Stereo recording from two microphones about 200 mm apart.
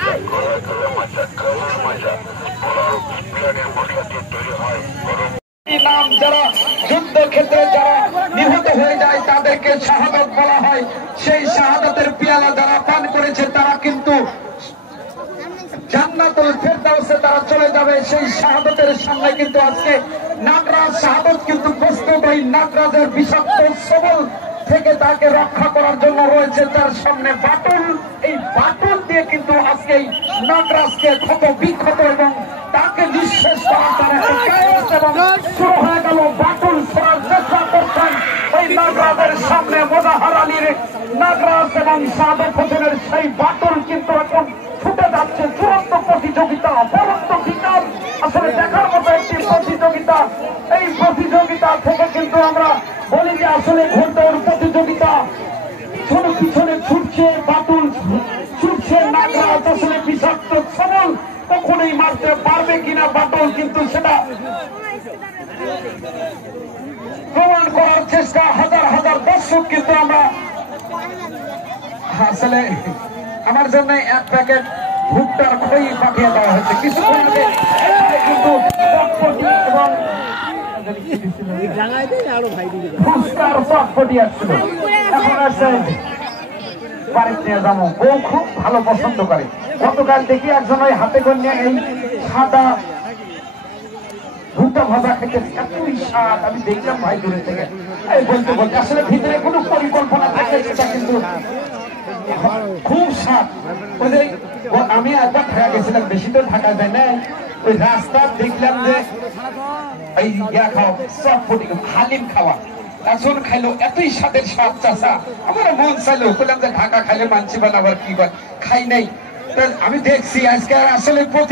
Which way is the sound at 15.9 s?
60° left (ahead or behind).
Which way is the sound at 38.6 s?
15° right (ahead or behind).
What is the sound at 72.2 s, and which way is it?
A man's voice, 60° left (ahead or behind).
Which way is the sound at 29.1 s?
60° left (ahead or behind).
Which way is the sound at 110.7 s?
45° left (ahead or behind).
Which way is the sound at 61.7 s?
30° left (ahead or behind).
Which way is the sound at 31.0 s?
65° left (ahead or behind).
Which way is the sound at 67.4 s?
40° left (ahead or behind).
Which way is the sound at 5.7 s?
45° left (ahead or behind).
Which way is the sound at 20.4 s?
60° left (ahead or behind).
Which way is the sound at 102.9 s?
30° left (ahead or behind).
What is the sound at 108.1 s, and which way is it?
A man's voice, 35° left (ahead or behind).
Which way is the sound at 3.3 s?
25° left (ahead or behind).